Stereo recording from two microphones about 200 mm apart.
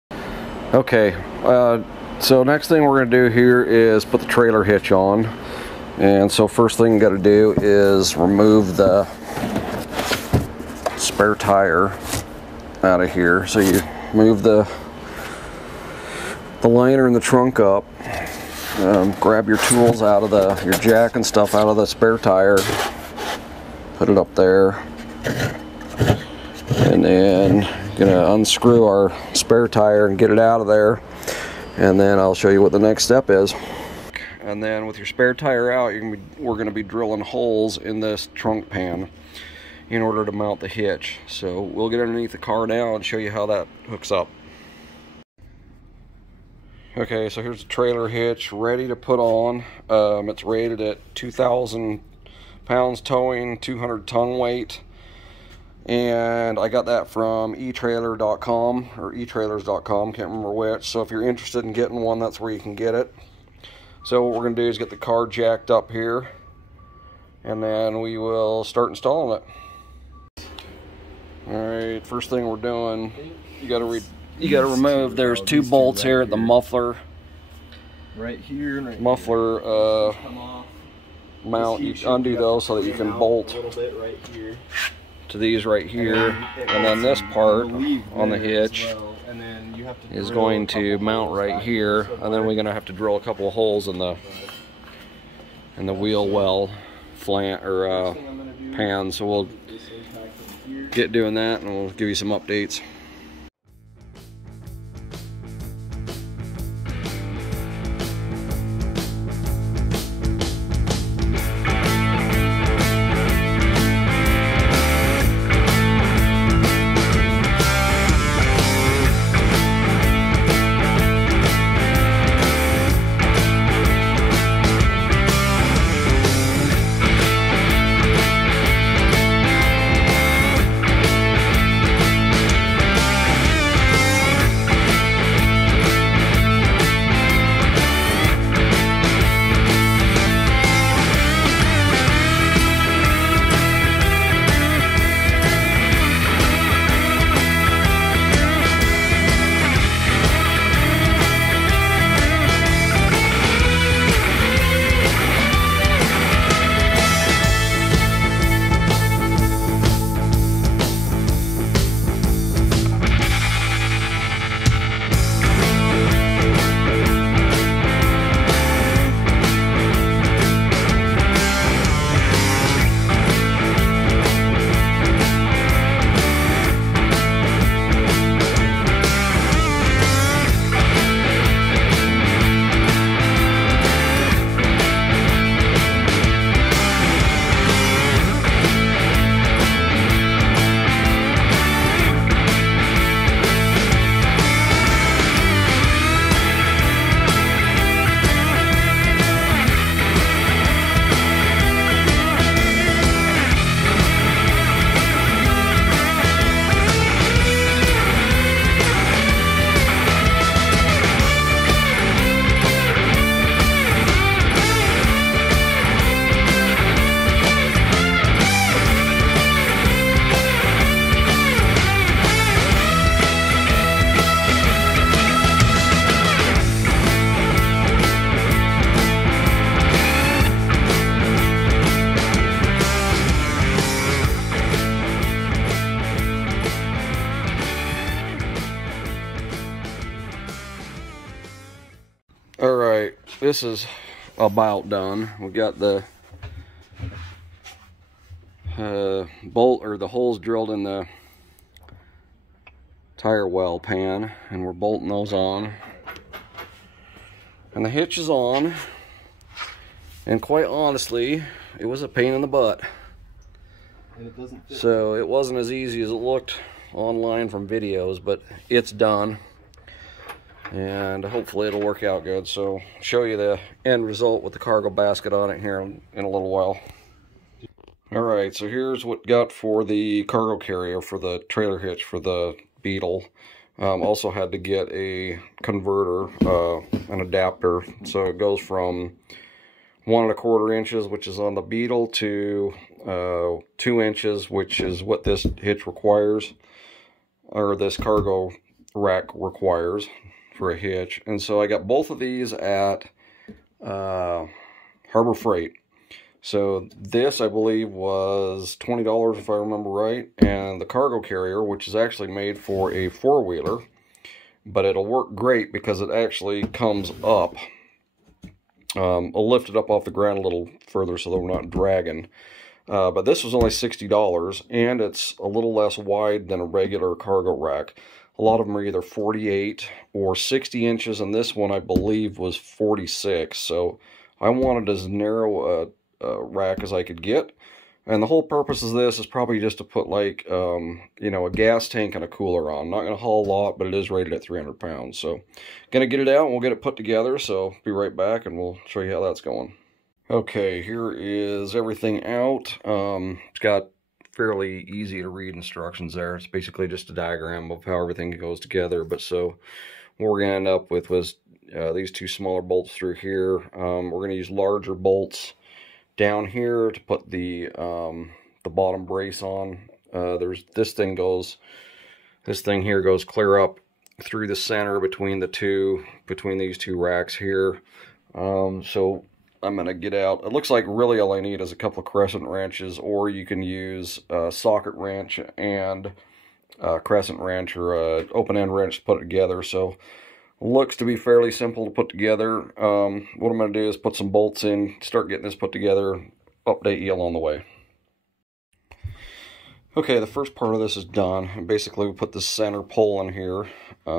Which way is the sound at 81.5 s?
5° left (ahead or behind).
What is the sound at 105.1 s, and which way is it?
Music, centre (ahead or behind).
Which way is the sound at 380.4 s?
5° left (ahead or behind).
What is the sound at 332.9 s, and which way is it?
Speech, centre (ahead or behind).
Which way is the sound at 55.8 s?
Centre (ahead or behind).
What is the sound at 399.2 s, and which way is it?
Speech, centre (ahead or behind).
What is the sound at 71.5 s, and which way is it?
Speech, centre (ahead or behind).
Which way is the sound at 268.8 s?
15° right (ahead or behind).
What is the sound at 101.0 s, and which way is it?
Speech, 5° left (ahead or behind).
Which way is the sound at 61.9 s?
15° right (ahead or behind).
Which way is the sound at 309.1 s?
5° left (ahead or behind).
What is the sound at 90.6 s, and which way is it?
Speech, centre (ahead or behind).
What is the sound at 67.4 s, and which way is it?
Speech, 10° left (ahead or behind).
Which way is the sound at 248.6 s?
5° left (ahead or behind).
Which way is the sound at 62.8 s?
Centre (ahead or behind).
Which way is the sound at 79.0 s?
Centre (ahead or behind).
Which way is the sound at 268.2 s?
40° right (ahead or behind).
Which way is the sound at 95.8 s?
5° left (ahead or behind).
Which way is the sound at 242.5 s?
Centre (ahead or behind).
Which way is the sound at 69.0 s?
30° right (ahead or behind).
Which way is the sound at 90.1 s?
25° right (ahead or behind).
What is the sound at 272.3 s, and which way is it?
Speech, 10° right (ahead or behind).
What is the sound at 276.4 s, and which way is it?
Speech, 5° right (ahead or behind).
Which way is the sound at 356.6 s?
5° left (ahead or behind).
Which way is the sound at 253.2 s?
20° left (ahead or behind).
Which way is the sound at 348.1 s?
35° right (ahead or behind).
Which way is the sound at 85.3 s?
5° left (ahead or behind).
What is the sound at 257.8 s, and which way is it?
Speech, 10° right (ahead or behind).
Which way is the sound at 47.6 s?
Centre (ahead or behind).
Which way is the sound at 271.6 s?
45° right (ahead or behind).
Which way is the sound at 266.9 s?
20° right (ahead or behind).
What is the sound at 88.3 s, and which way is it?
Speech, 5° left (ahead or behind).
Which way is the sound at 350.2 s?
Centre (ahead or behind).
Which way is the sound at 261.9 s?
10° right (ahead or behind).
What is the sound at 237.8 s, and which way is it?
Music, centre (ahead or behind).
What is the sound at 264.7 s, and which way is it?
Speech, 15° right (ahead or behind).